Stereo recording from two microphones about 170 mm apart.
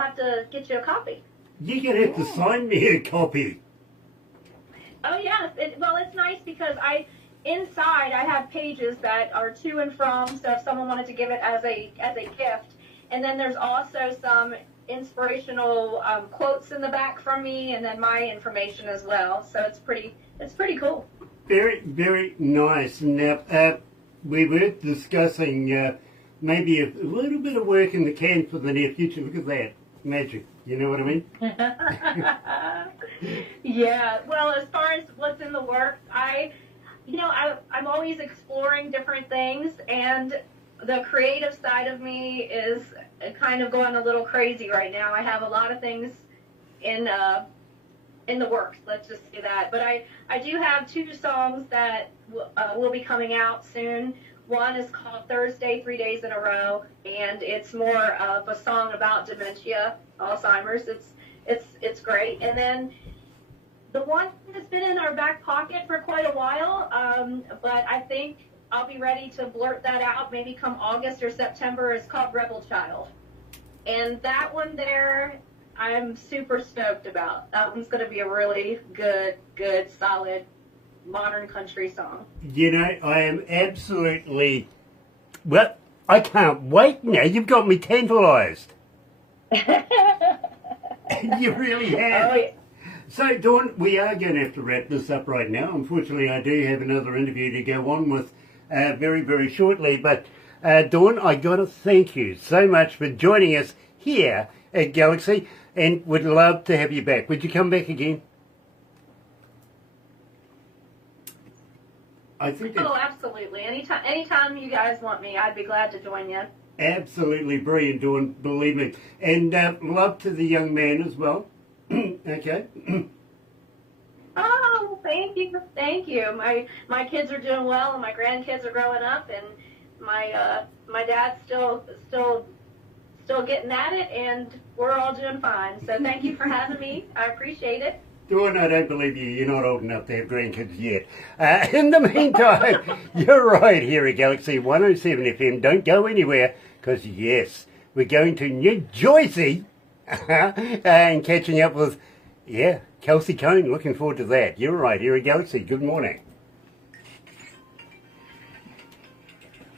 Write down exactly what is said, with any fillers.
I'll have to get you a copy. You're going to have to sign me a copy. Oh, yes. It, well, it's nice because I, inside, I have pages that are to and from, so if someone wanted to give it as a, as a gift. And then there's also some inspirational um, quotes in the back from me, and then my information as well. So it's pretty, it's pretty cool. Very, very nice. Now, uh, we were discussing uh, maybe a, a little bit of work in the can for the near future. Look at that. Magic. You know what I mean? Yeah. Well, as far as what's in the works, I, you know, I, I'm always exploring different things, and the creative side of me is kind of going a little crazy right now. I have a lot of things in uh, in the works, let's just say that. But I, I do have two songs that w uh, will be coming out soon. One is called Thursday, Three Days in a Row, and it's more of a song about dementia, Alzheimer's. It's, it's, it's great. And then the one that's been in our back pocket for quite a while, um, but I think I'll be ready to blurt that out maybe come August or September, is called Rebel Child. And that one there, I'm super stoked about. That one's going to be a really good, good, solid, modern country song. You know, I am absolutely, well, I can't wait now. You've got me tantalized. You really have. Oh, yeah. So, Dawn, we are going to have to wrap this up right now. Unfortunately, I do have another interview to go on with uh, very, very shortly. But, uh, Dawn, I got to thank you so much for joining us here at Galaxy, and would love to have you back. Would you come back again? I think oh, absolutely. Anytime, anytime you guys want me, I'd be glad to join you. Absolutely brilliant, Dawn, believe me. And uh, love to the young man as well. Okay. Oh, thank you, thank you. My my kids are doing well, and my grandkids are growing up, and my uh, my dad's still still still getting at it, and we're all doing fine. So thank you for having me. I appreciate it. Dawn, I don't believe you. You're not old enough to have grandkids yet. Uh, in the meantime, you're right here at Galaxy one oh seven F M. Don't go anywhere, because yes, we're going to New Jersey and catching up with, yeah, Kelsey Cohn. Looking forward to that. You're right here at Galaxy. Good morning.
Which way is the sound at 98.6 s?
70° right (ahead or behind).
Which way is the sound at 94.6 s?
35° right (ahead or behind).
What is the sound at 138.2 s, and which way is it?
A man's voice, 50° right (ahead or behind).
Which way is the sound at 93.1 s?
55° right (ahead or behind).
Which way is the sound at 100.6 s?
5° right (ahead or behind).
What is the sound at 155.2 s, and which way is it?
Speech, 20° right (ahead or behind).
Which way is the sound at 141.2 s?
Centre (ahead or behind).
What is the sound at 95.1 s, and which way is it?
Speech, 55° right (ahead or behind).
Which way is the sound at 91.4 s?
65° right (ahead or behind).